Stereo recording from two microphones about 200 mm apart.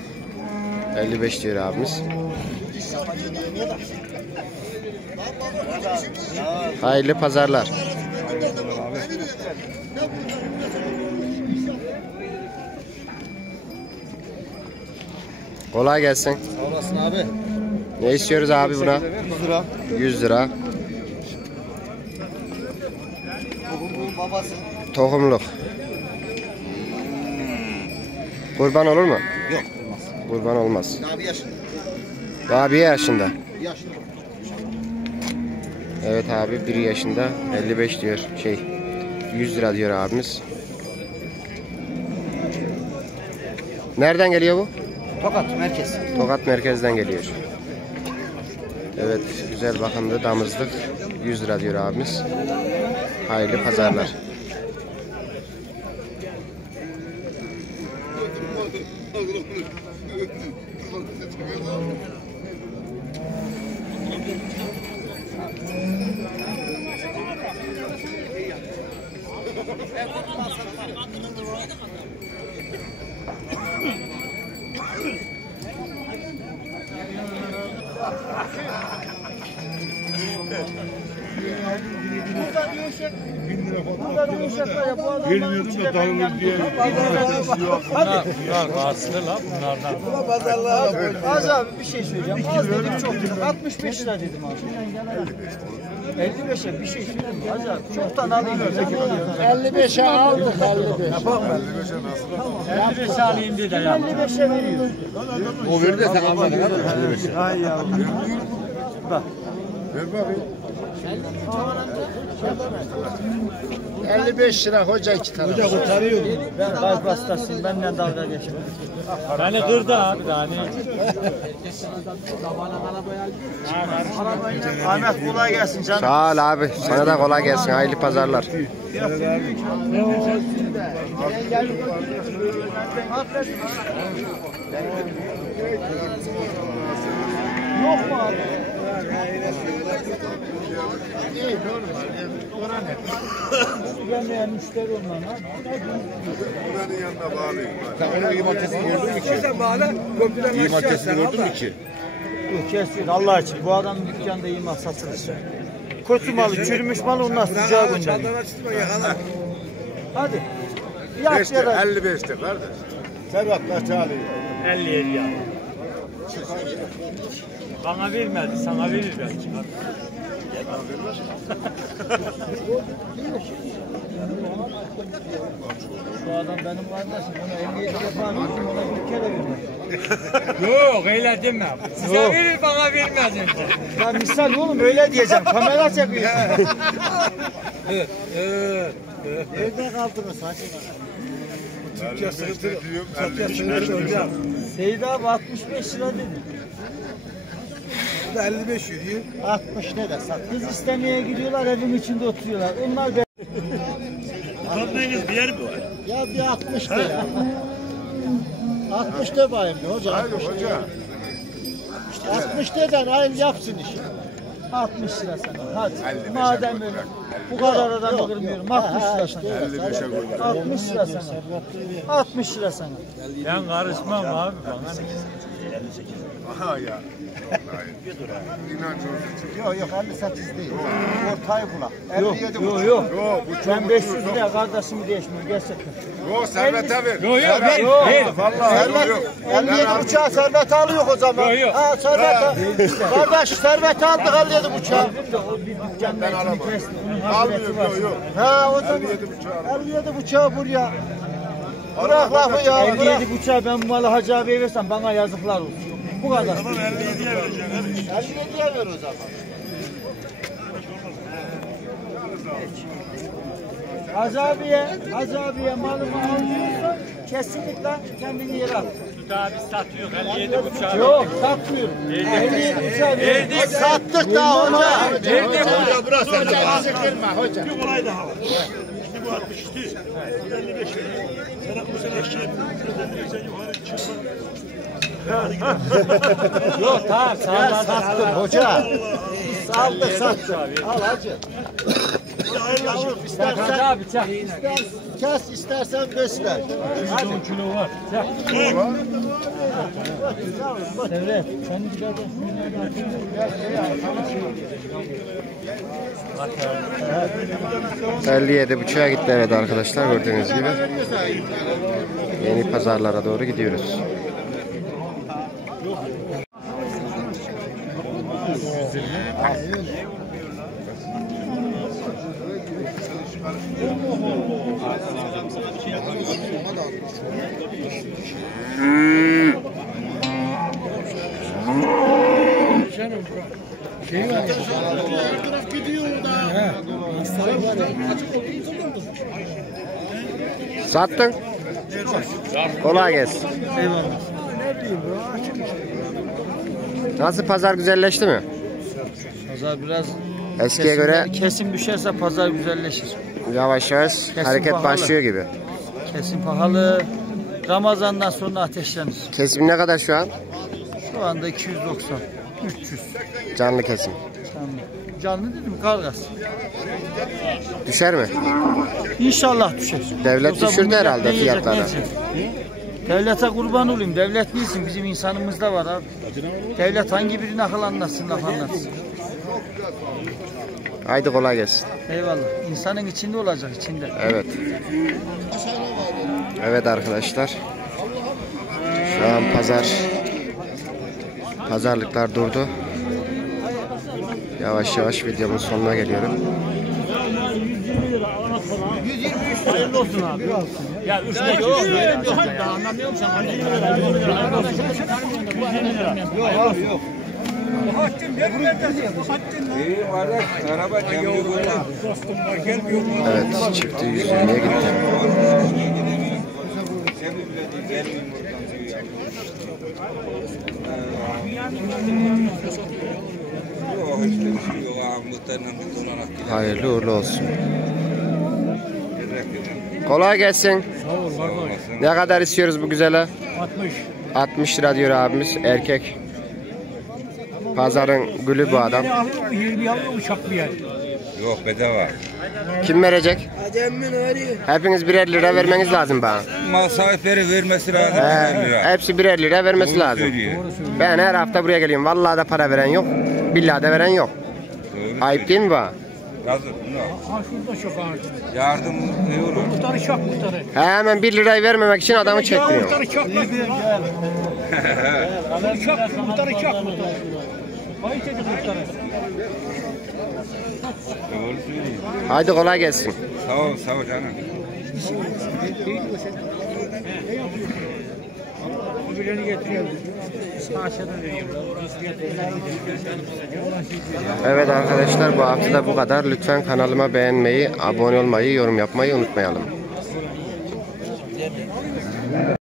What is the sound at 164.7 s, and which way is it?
Speech, 45° right (ahead or behind).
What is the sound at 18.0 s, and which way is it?
Speech, centre (ahead or behind).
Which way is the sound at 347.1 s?
10° right (ahead or behind).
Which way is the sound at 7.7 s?
60° right (ahead or behind).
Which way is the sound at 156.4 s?
15° right (ahead or behind).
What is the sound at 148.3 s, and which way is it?
Speech, 65° right (ahead or behind).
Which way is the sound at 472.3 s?
5° right (ahead or behind).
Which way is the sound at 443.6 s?
55° right (ahead or behind).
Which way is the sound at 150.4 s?
60° right (ahead or behind).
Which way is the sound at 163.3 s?
35° right (ahead or behind).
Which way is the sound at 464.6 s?
70° right (ahead or behind).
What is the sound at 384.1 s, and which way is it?
Speech, 5° right (ahead or behind).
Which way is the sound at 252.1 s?
20° right (ahead or behind).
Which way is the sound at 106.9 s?
15° left (ahead or behind).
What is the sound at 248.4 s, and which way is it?
A man's voice, 25° right (ahead or behind).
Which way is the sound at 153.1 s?
10° right (ahead or behind).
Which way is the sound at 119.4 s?
25° right (ahead or behind).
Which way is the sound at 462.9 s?
50° right (ahead or behind).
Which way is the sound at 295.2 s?
20° right (ahead or behind).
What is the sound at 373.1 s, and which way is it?
A man's voice, 30° right (ahead or behind).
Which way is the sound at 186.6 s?
35° right (ahead or behind).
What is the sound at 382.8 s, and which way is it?
A man's voice, 20° right (ahead or behind).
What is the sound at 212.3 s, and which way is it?
Speech, 35° right (ahead or behind).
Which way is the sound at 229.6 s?
15° right (ahead or behind).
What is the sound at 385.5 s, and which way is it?
Speech, 60° right (ahead or behind).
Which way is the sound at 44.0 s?
Centre (ahead or behind).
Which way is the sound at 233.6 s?
10° right (ahead or behind).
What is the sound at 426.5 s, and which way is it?
Speech, 5° right (ahead or behind).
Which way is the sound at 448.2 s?
15° right (ahead or behind).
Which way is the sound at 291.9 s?
50° right (ahead or behind).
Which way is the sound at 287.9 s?
5° left (ahead or behind).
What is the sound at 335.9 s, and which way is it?
Speech, 75° right (ahead or behind).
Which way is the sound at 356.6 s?
25° right (ahead or behind).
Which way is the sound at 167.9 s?
30° right (ahead or behind).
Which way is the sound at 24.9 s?
Centre (ahead or behind).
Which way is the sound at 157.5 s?
65° right (ahead or behind).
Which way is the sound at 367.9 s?
20° right (ahead or behind).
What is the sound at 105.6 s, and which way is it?
Speech, 50° left (ahead or behind).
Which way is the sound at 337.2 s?
65° right (ahead or behind).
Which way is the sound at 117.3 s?
10° left (ahead or behind).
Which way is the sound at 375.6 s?
15° right (ahead or behind).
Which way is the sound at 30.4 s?
Centre (ahead or behind).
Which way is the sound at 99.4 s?
40° right (ahead or behind).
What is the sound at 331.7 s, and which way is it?
Livestock, 20° left (ahead or behind).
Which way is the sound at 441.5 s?
50° right (ahead or behind).